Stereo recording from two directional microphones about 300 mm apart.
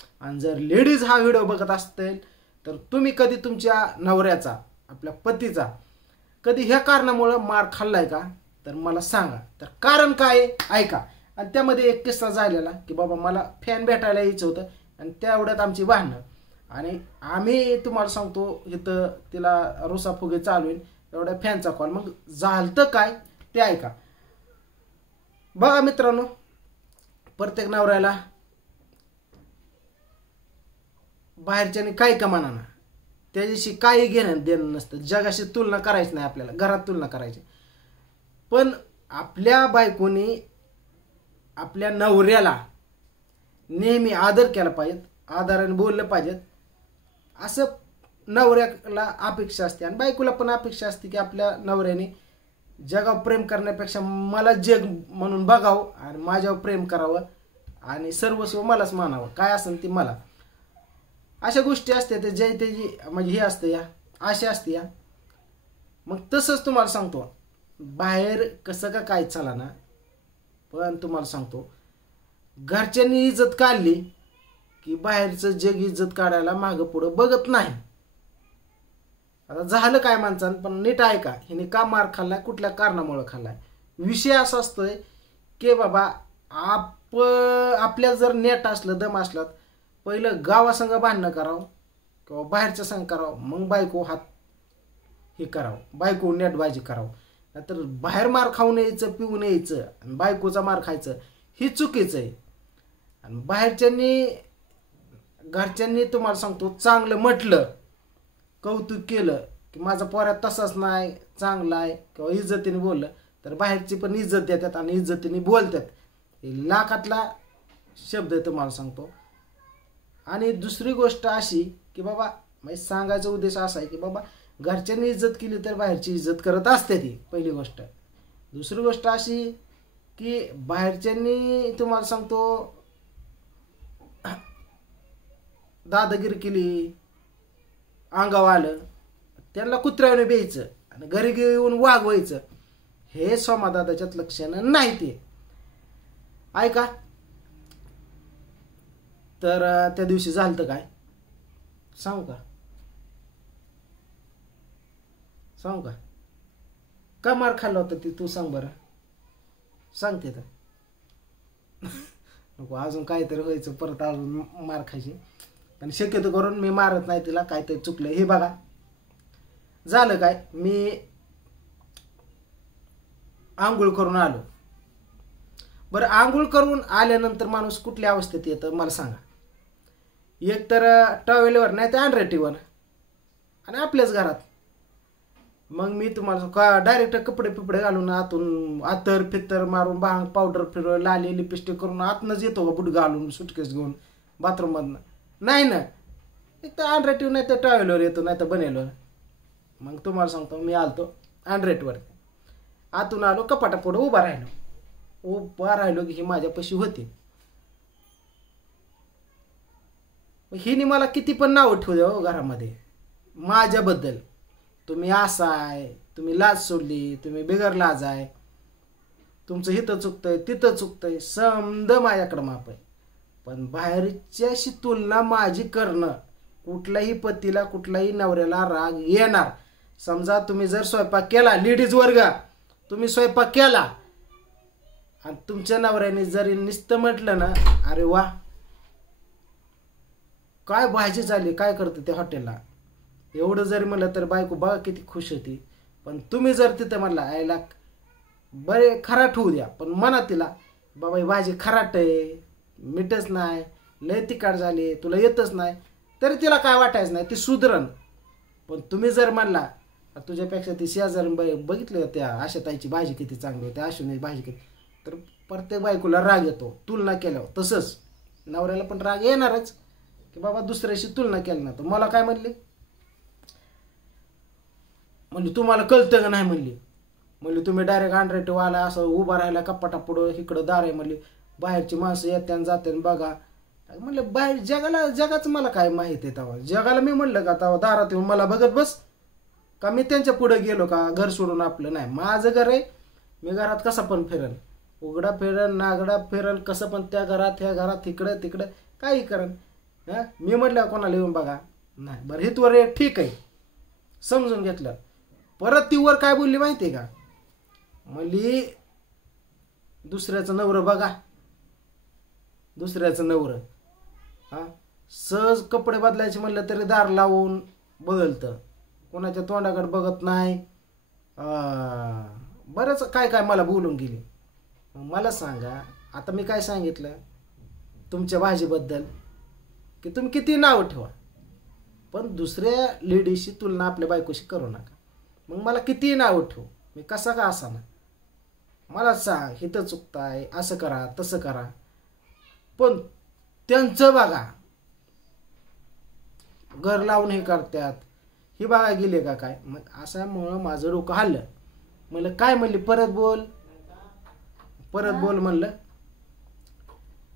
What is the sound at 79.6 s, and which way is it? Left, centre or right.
A woman's voice, centre.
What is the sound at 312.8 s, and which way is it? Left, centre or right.
A man's voice, centre.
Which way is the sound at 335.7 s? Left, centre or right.
Centre.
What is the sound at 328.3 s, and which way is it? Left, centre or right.
A man's voice, centre.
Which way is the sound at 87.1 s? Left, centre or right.
Right.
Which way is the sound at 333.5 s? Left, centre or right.
Centre.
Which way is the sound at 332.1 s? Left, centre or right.
Centre.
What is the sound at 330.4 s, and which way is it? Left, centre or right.
A man's voice, centre.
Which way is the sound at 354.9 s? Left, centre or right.
Centre.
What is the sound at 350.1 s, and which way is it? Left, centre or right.
Speech, centre.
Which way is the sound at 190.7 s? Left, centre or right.
Centre.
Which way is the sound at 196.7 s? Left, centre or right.
Centre.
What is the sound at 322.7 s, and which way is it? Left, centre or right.
A man's voice, centre.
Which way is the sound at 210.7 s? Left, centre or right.
Centre.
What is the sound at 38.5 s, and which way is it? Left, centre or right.
Speech, centre.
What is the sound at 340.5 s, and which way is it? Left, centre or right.
Speech, centre.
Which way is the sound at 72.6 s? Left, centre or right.
Centre.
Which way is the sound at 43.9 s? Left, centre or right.
Centre.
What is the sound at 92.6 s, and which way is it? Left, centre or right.
A woman's voice, centre.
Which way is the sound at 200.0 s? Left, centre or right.
Centre.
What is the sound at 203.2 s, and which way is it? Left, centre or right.
Speech, centre.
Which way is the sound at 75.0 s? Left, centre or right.
Centre.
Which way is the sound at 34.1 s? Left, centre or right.
Centre.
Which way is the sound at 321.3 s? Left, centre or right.
Centre.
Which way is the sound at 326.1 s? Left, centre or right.
Centre.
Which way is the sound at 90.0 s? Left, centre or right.
Centre.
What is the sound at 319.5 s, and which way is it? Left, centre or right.
A man's voice, centre.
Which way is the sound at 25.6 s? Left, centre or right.
Centre.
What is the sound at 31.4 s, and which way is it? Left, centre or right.
Speech, centre.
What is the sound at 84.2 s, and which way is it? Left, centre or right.
A woman's voice, centre.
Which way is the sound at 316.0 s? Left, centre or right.
Centre.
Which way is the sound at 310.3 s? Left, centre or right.
Centre.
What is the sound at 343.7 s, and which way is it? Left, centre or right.
Speech, centre.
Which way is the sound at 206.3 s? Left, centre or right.
Centre.